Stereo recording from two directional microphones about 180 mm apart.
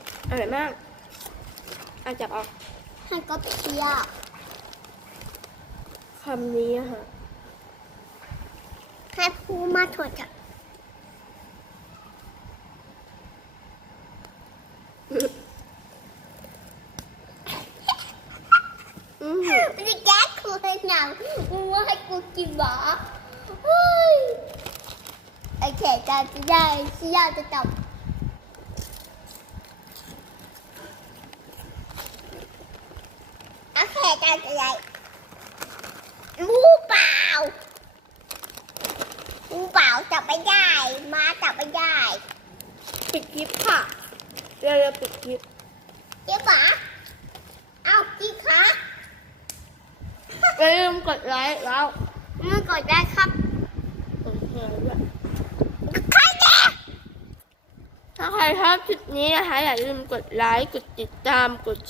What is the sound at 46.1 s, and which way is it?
A child's voice, 20° right (ahead or behind).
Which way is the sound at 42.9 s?
30° right (ahead or behind).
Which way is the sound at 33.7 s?
30° right (ahead or behind).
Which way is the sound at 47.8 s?
20° right (ahead or behind).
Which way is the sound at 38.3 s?
25° right (ahead or behind).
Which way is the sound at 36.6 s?
5° right (ahead or behind).